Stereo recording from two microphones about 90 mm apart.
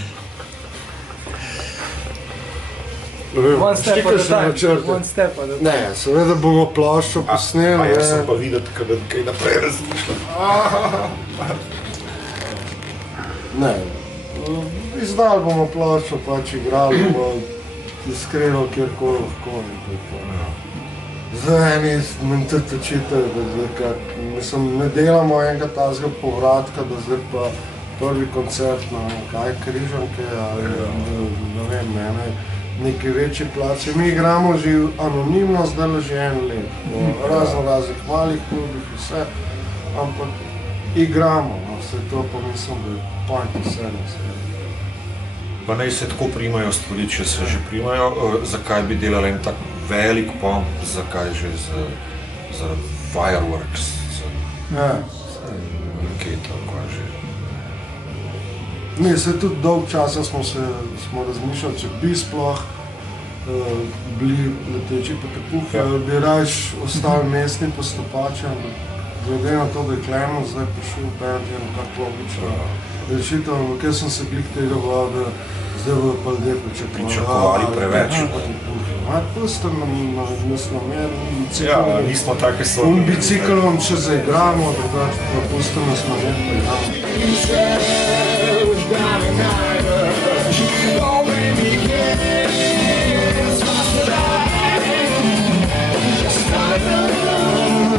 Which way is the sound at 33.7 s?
Centre (ahead or behind).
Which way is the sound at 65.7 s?
5° right (ahead or behind).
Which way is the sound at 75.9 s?
5° right (ahead or behind).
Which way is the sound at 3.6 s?
15° right (ahead or behind).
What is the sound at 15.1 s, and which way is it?
Speech, centre (ahead or behind).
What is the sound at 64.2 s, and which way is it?
Speech, 10° right (ahead or behind).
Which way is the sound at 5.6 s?
5° left (ahead or behind).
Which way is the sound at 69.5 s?
10° right (ahead or behind).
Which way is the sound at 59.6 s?
Centre (ahead or behind).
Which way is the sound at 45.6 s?
10° right (ahead or behind).